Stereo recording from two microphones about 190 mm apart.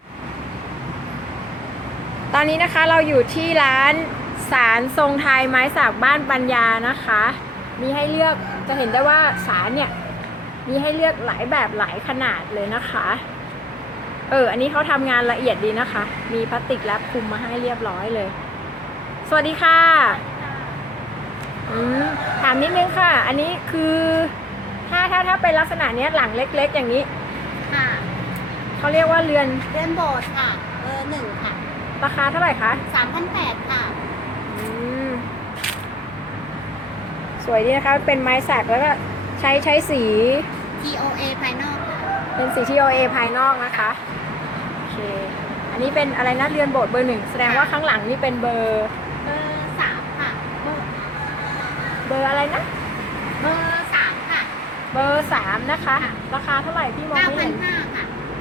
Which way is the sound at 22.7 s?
10° left (ahead or behind).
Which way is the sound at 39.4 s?
10° left (ahead or behind).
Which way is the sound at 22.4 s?
10° left (ahead or behind).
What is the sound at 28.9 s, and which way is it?
Speech, 10° left (ahead or behind).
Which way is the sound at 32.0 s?
10° left (ahead or behind).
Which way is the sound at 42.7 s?
20° left (ahead or behind).